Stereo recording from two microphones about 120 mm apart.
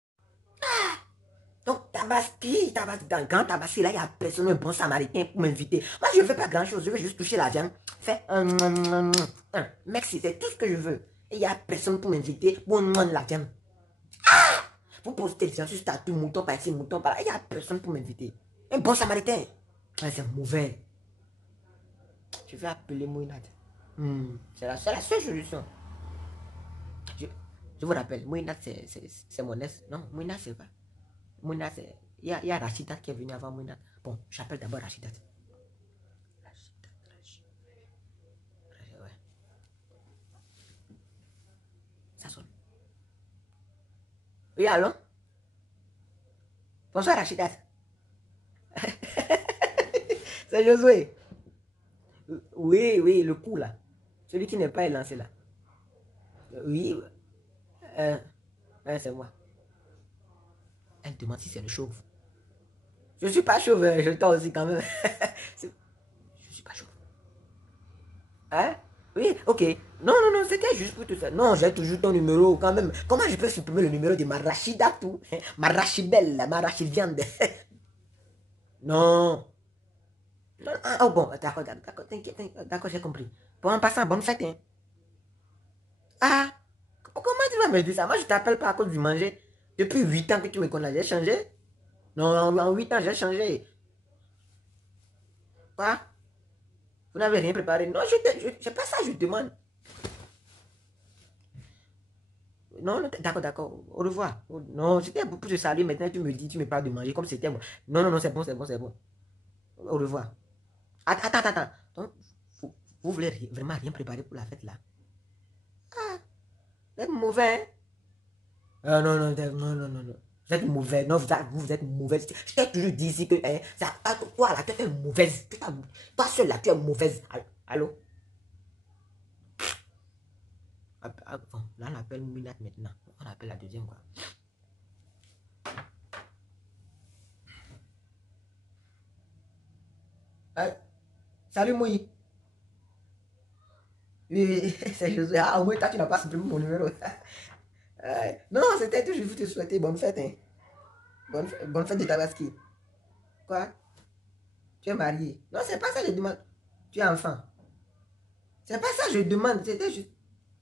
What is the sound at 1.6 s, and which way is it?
Speech, 15° right (ahead or behind).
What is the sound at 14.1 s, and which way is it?
Speech, 10° right (ahead or behind).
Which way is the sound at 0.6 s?
10° right (ahead or behind).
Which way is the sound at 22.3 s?
10° right (ahead or behind).